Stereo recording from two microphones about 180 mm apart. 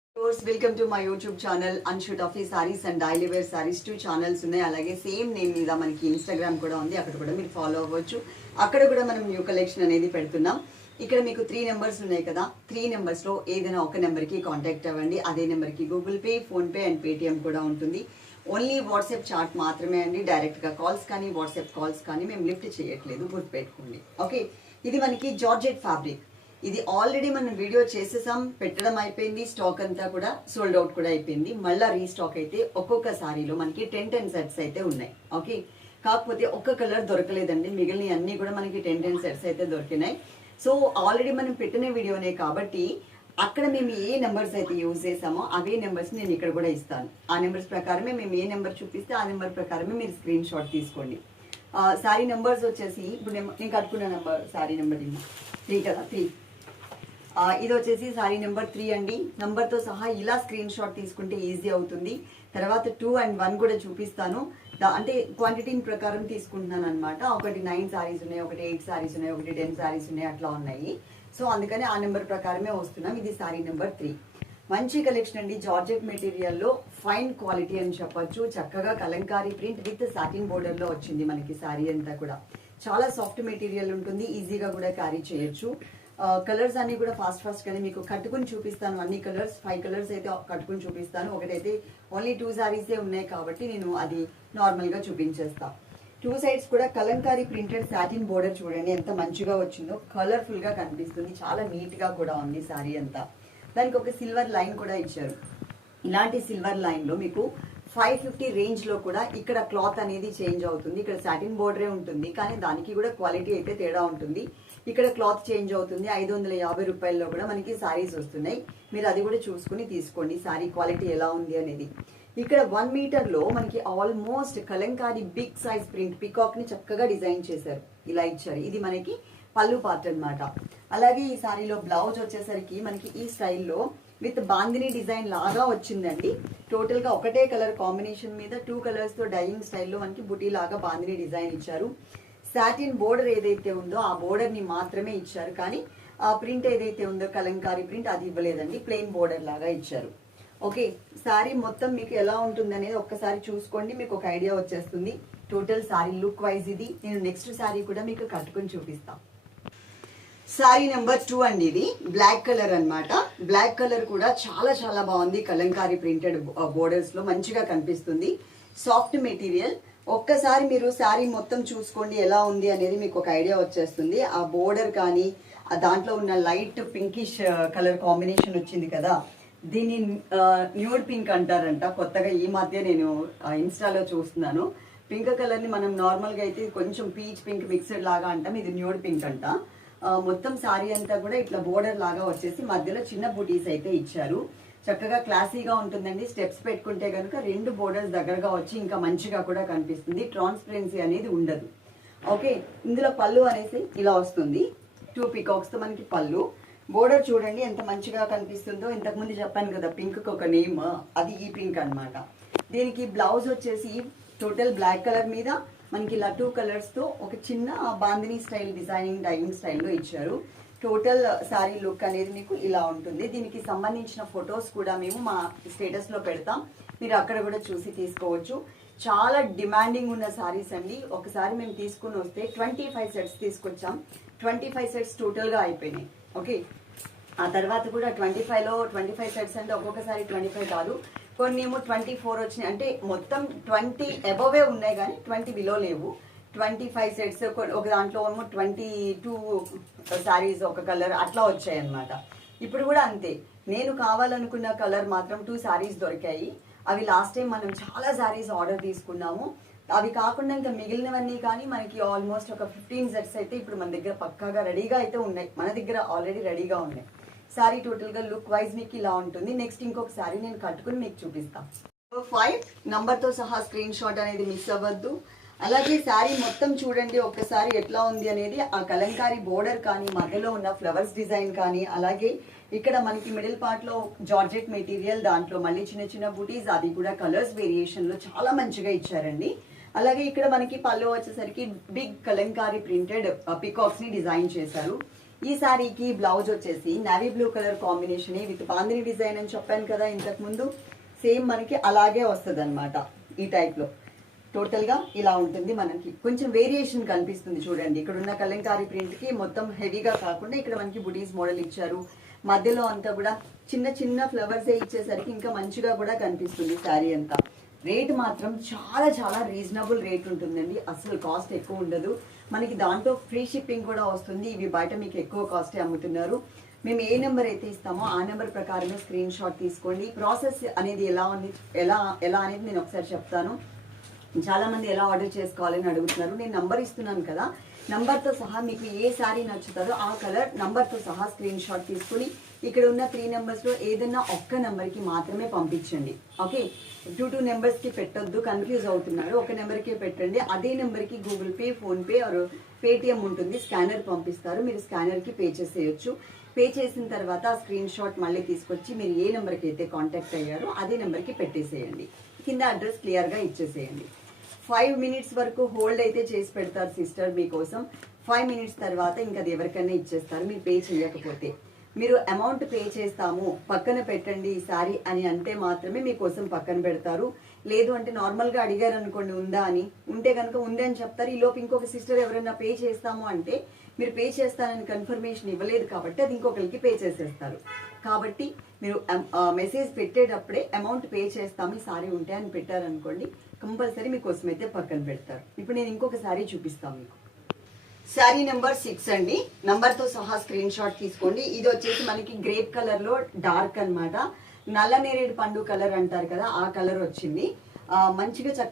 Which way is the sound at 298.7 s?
10° right (ahead or behind).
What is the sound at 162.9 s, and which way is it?
Speech, centre (ahead or behind).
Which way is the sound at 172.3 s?
10° right (ahead or behind).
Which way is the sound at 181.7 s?
10° right (ahead or behind).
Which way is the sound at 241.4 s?
10° right (ahead or behind).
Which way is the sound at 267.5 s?
15° right (ahead or behind).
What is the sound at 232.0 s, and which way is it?
A woman's voice, 10° right (ahead or behind).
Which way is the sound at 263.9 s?
10° right (ahead or behind).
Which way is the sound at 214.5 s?
10° right (ahead or behind).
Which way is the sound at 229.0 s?
10° right (ahead or behind).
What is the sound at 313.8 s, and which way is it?
A woman's voice, 10° right (ahead or behind).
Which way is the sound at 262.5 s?
10° right (ahead or behind).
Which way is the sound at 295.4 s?
15° right (ahead or behind).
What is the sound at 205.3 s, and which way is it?
A woman's voice, 10° right (ahead or behind).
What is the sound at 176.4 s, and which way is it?
Speech, 5° right (ahead or behind).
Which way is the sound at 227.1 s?
10° right (ahead or behind).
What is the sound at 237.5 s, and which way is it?
A woman's voice, 10° right (ahead or behind).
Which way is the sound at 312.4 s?
15° right (ahead or behind).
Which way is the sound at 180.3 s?
10° right (ahead or behind).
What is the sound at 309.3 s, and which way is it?
A woman's voice, 10° right (ahead or behind).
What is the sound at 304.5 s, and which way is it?
A woman's voice, 15° right (ahead or behind).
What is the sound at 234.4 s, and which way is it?
A woman's voice, 10° right (ahead or behind).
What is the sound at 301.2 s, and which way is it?
A woman's voice, 10° right (ahead or behind).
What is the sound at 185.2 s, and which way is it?
Speech, 10° right (ahead or behind).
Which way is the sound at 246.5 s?
10° right (ahead or behind).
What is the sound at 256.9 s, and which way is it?
A woman's voice, 15° right (ahead or behind).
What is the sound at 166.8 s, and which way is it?
Speech, centre (ahead or behind).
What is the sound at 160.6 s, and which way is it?
Speech, 5° right (ahead or behind).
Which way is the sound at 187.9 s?
10° right (ahead or behind).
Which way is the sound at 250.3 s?
10° right (ahead or behind).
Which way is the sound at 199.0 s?
10° right (ahead or behind).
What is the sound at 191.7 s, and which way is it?
Speech, 15° right (ahead or behind).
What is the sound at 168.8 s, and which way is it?
Speech, centre (ahead or behind).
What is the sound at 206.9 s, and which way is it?
A woman's voice, 10° right (ahead or behind).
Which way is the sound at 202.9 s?
10° right (ahead or behind).